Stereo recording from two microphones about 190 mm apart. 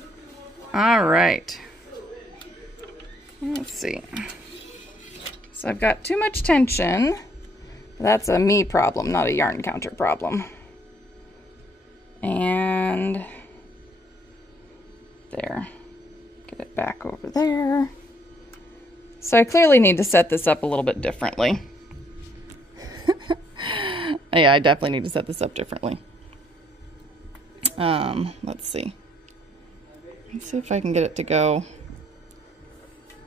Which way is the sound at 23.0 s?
25° right (ahead or behind).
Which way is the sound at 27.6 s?
30° right (ahead or behind).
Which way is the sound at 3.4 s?
Centre (ahead or behind).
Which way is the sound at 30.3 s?
40° right (ahead or behind).